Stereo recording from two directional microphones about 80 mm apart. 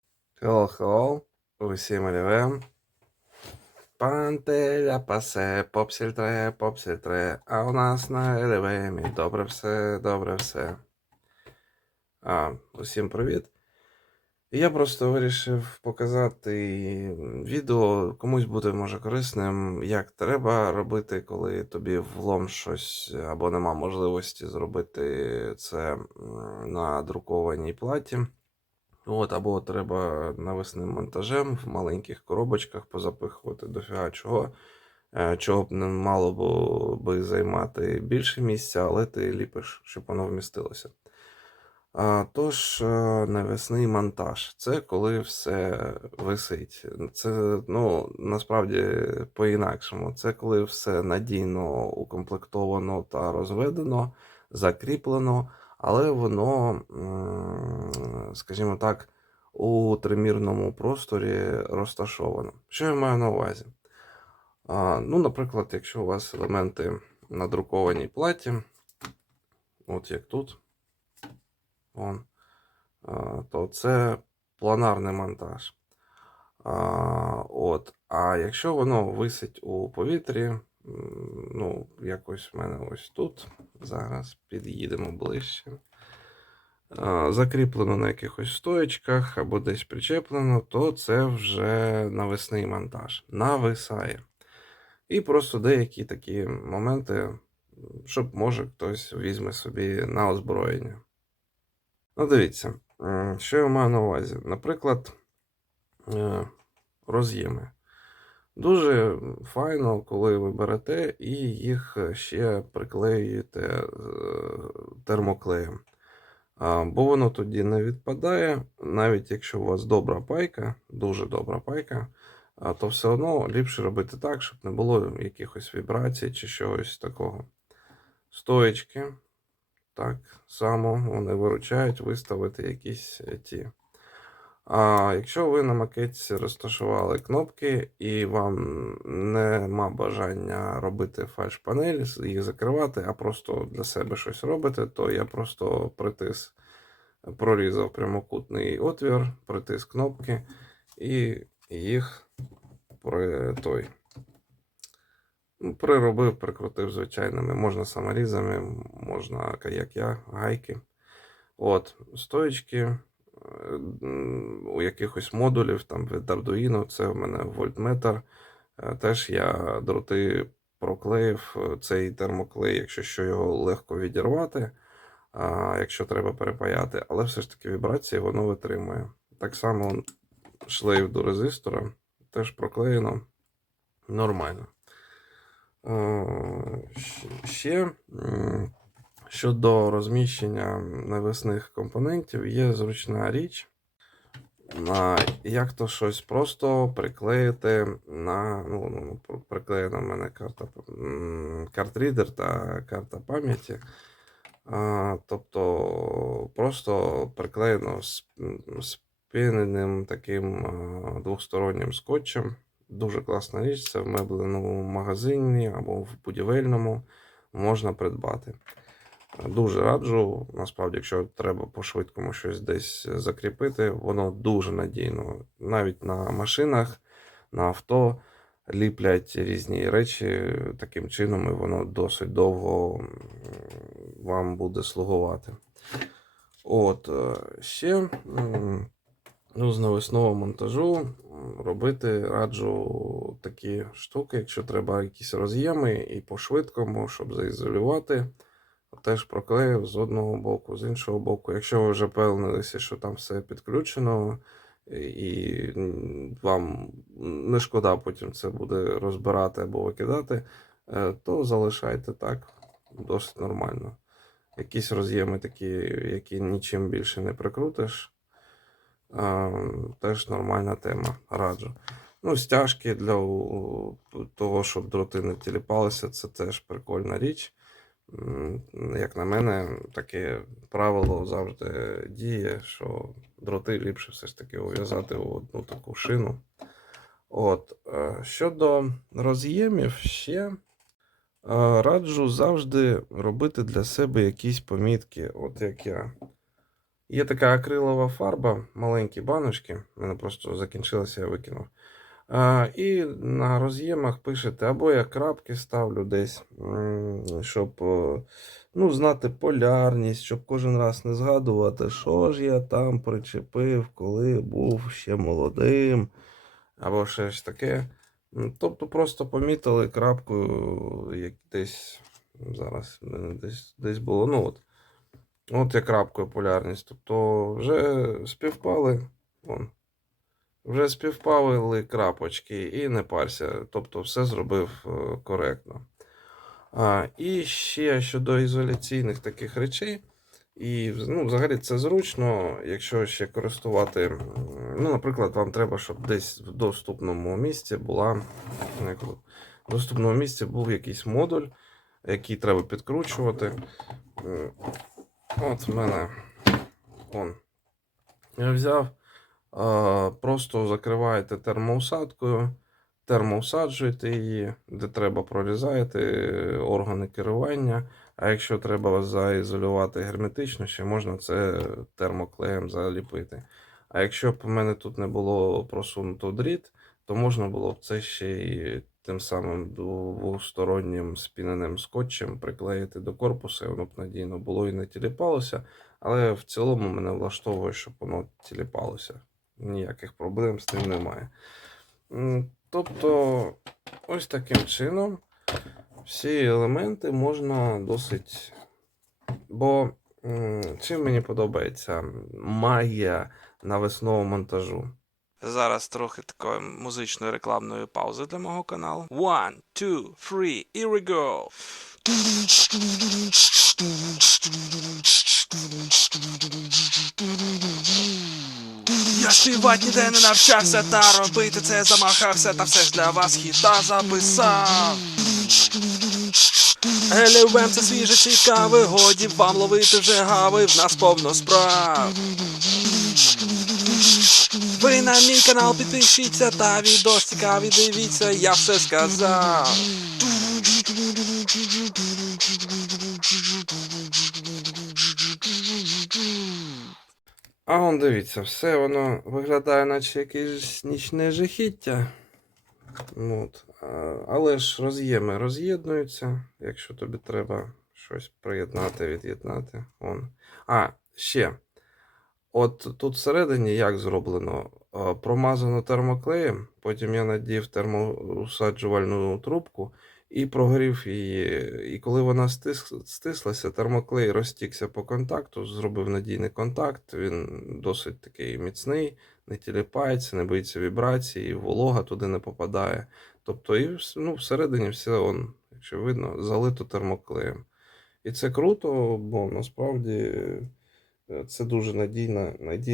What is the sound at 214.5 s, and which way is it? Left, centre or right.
Speech, centre.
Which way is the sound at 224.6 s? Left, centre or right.
Centre.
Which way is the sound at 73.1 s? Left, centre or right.
Centre.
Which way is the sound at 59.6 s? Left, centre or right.
Right.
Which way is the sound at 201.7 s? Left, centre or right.
Centre.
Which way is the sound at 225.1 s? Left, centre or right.
Centre.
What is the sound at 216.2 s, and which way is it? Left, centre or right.
Speech, centre.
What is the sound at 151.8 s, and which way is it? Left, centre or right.
Speech, centre.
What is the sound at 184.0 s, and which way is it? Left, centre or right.
Speech, right.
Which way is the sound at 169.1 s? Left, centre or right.
Right.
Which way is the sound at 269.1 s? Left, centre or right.
Right.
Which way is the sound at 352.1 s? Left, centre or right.
Centre.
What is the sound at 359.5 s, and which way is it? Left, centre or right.
Speech, centre.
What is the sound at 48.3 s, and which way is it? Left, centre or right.
Speech, right.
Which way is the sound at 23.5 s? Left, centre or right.
Centre.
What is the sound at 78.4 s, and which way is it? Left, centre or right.
Speech, centre.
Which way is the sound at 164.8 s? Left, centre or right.
Right.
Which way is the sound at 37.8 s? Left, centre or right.
Centre.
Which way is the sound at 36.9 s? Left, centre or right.
Right.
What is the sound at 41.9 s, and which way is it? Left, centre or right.
Speech, left.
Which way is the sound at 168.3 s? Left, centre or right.
Centre.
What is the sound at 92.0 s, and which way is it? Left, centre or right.
Speech, centre.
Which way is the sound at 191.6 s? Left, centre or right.
Right.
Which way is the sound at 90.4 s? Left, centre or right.
Centre.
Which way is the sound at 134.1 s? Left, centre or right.
Right.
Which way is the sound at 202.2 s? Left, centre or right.
Centre.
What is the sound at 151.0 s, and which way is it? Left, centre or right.
Speech, centre.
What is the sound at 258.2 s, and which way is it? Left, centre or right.
Speech, right.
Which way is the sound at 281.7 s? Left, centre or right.
Right.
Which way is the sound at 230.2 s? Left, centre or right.
Right.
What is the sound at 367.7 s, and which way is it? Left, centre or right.
Speech, right.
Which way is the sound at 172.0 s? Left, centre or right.
Centre.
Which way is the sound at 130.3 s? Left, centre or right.
Centre.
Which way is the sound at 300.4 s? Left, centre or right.
Right.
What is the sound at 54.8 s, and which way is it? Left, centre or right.
Speech, right.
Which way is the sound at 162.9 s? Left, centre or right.
Centre.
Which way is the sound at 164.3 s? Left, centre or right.
Centre.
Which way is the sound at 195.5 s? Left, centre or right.
Centre.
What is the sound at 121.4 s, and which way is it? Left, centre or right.
Speech, right.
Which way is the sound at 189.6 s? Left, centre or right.
Right.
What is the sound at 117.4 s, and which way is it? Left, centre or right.
Speech, centre.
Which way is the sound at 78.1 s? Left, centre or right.
Right.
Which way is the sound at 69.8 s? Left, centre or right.
Centre.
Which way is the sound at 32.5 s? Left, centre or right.
Centre.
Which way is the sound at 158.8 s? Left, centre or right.
Right.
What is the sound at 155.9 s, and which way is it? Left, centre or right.
Speech, right.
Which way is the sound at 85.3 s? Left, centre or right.
Centre.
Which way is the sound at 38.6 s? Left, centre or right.
Left.